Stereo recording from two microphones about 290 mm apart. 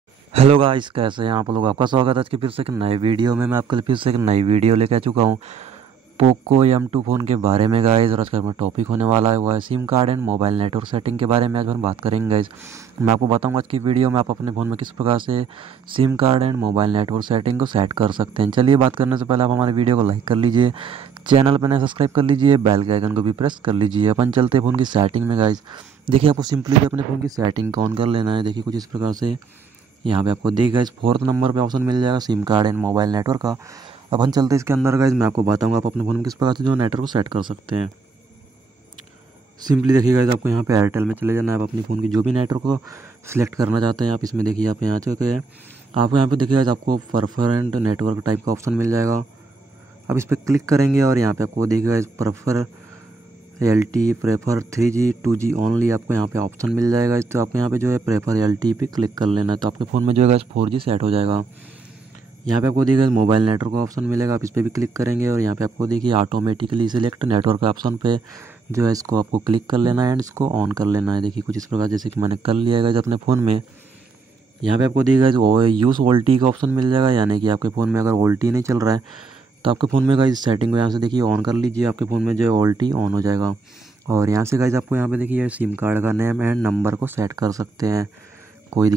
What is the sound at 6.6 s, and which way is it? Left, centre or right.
Speech, right.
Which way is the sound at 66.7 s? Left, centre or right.
Centre.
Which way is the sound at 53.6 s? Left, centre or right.
Centre.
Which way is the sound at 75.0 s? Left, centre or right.
Centre.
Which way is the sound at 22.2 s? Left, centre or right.
Centre.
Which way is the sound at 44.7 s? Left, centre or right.
Centre.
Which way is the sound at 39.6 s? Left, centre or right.
Centre.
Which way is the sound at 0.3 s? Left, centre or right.
Centre.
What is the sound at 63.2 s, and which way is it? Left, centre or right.
Speech, centre.